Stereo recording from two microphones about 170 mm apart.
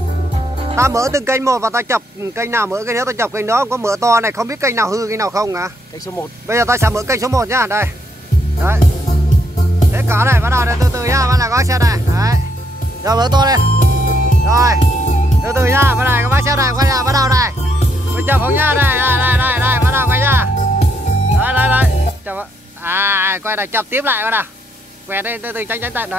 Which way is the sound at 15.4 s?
15° right (ahead or behind).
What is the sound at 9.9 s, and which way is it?
Speech, 15° right (ahead or behind).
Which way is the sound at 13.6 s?
50° left (ahead or behind).